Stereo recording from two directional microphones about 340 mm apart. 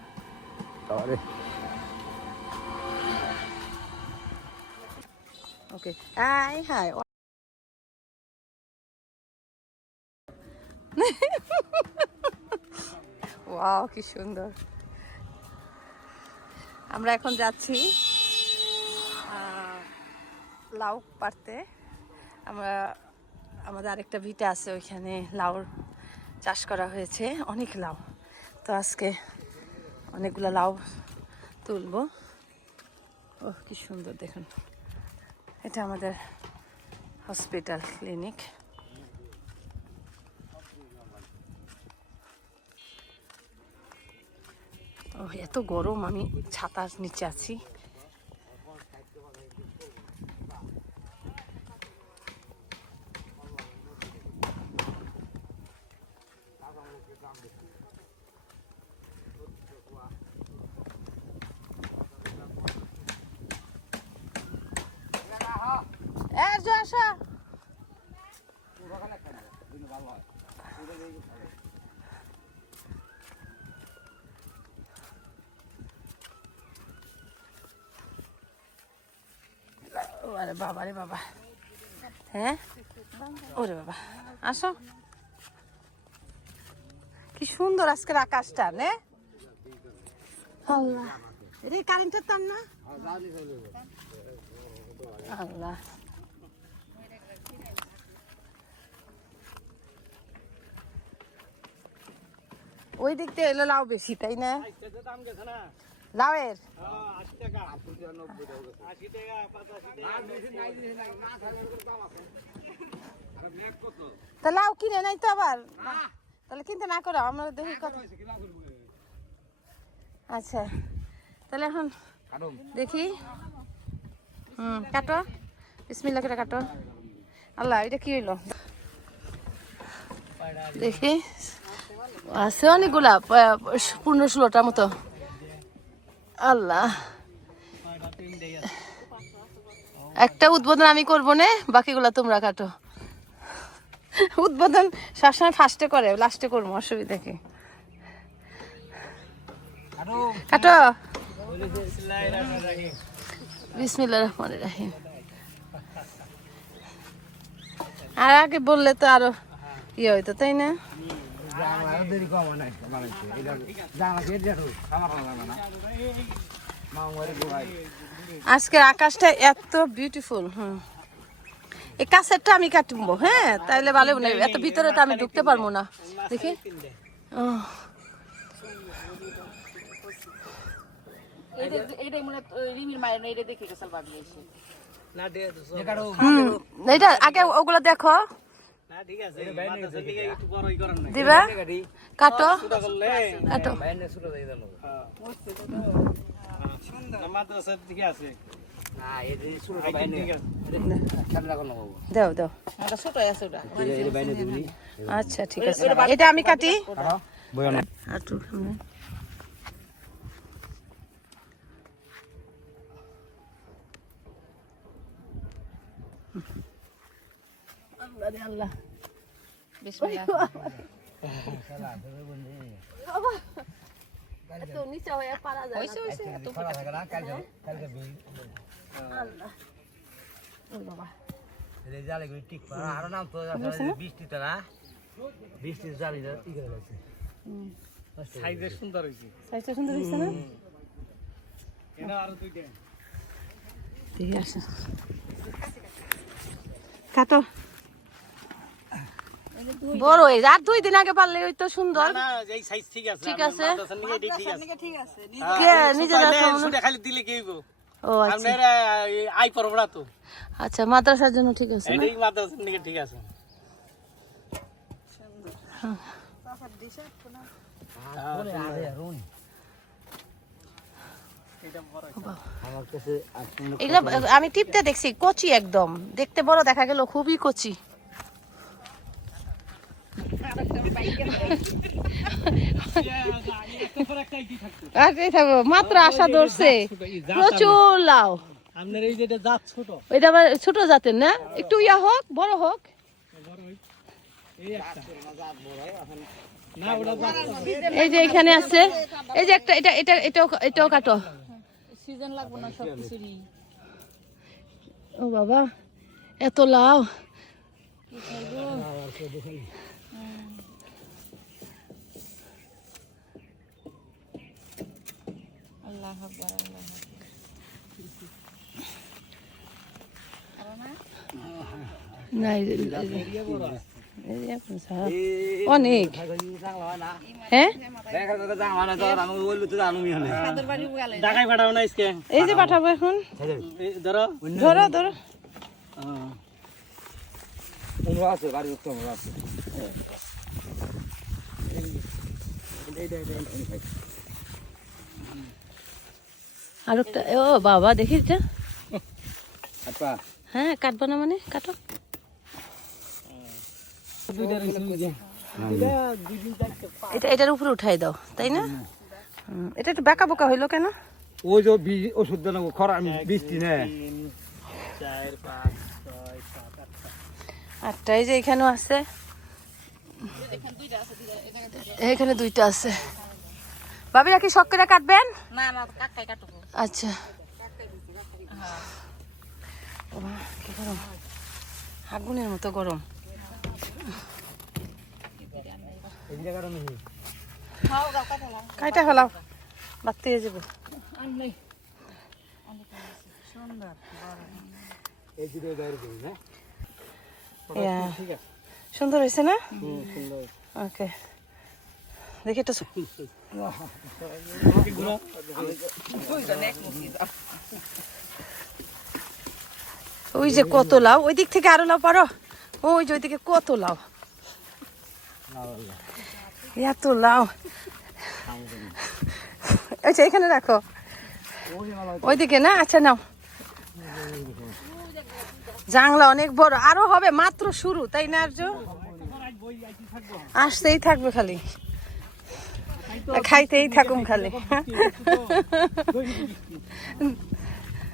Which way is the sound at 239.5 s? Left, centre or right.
Centre.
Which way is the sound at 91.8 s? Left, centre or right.
Centre.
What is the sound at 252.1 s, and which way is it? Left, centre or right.
Speech, centre.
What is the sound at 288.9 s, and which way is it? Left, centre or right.
Speech, centre.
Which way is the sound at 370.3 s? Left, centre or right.
Right.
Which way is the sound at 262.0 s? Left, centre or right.
Centre.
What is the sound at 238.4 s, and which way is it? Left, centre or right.
Speech, left.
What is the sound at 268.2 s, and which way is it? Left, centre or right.
Speech, centre.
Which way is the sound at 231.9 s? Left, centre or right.
Centre.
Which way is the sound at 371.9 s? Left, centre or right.
Centre.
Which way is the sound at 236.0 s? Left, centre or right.
Centre.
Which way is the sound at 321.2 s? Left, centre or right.
Centre.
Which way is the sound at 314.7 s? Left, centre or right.
Centre.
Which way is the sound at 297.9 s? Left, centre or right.
Centre.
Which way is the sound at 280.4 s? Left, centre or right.
Centre.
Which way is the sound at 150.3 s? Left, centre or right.
Centre.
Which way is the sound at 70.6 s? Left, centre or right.
Centre.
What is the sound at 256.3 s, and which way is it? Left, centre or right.
Speech, centre.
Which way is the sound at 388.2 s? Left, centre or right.
Centre.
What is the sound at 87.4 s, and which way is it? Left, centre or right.
Speech, centre.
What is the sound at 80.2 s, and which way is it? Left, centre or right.
A woman's voice, centre.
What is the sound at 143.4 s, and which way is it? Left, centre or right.
Gasp, centre.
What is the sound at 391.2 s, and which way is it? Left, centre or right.
Speech, centre.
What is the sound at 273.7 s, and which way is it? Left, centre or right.
Speech, centre.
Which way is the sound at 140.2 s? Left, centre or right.
Centre.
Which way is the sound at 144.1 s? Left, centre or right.
Centre.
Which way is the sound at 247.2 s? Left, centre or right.
Centre.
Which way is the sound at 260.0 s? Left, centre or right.
Centre.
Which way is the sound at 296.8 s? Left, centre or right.
Right.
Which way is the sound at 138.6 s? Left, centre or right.
Centre.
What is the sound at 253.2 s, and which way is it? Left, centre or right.
Speech, centre.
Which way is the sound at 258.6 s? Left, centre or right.
Centre.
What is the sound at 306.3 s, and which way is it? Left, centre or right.
A woman's voice, centre.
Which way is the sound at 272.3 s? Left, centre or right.
Centre.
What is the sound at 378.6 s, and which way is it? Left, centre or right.
Speech, centre.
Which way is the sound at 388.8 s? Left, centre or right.
Centre.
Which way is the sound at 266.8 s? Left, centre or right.
Centre.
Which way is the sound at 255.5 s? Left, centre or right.
Centre.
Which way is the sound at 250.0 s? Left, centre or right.
Centre.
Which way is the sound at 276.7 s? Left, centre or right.
Centre.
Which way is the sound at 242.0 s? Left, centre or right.
Left.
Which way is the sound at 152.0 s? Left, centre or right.
Left.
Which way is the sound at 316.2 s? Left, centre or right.
Centre.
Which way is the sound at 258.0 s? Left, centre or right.
Centre.